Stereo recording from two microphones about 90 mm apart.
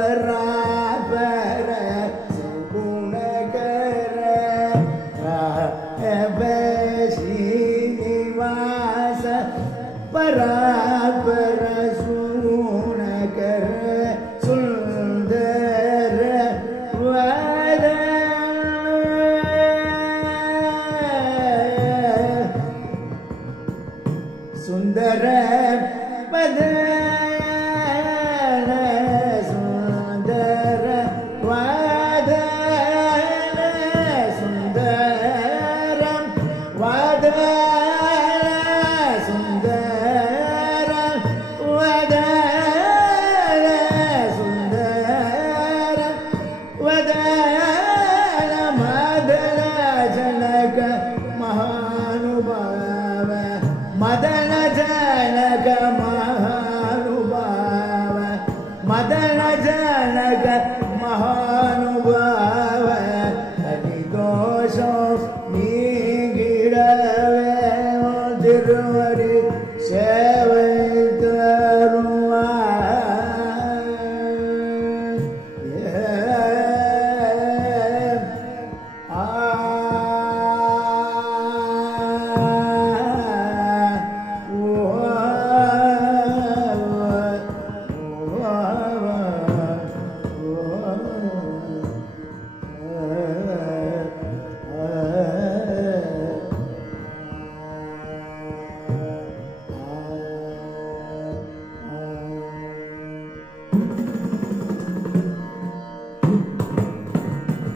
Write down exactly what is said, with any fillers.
सुंदर बदन सुंदर वादन सुंदर वादन सुंदर वादन सुंदर वादन मदन जनक महानुभाव मदन जनक महानुभाव मदन जनक महानुभाव हरिदोषो नीगिरवे तिरुवरि सेवे तरुवा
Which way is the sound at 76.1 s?
40° right (ahead or behind).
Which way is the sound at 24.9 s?
35° right (ahead or behind).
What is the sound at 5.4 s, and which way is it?
Music, 35° right (ahead or behind).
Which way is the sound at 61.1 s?
35° right (ahead or behind).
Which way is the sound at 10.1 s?
40° right (ahead or behind).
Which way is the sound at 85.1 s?
35° right (ahead or behind).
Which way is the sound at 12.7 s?
40° right (ahead or behind).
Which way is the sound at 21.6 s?
40° right (ahead or behind).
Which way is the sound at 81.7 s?
30° right (ahead or behind).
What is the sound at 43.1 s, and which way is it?
Music, 35° right (ahead or behind).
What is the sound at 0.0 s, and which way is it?
Music, 35° right (ahead or behind).